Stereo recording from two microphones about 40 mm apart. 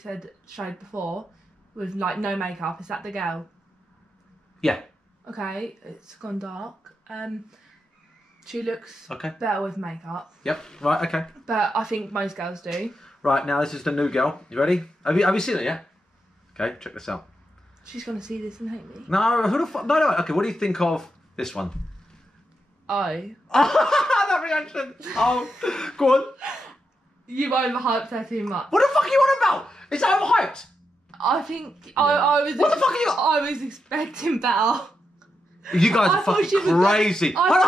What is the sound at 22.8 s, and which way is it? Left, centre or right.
Speech, centre.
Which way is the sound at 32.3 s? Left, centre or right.
Centre.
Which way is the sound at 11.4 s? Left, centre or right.
Centre.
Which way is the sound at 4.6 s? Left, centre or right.
Centre.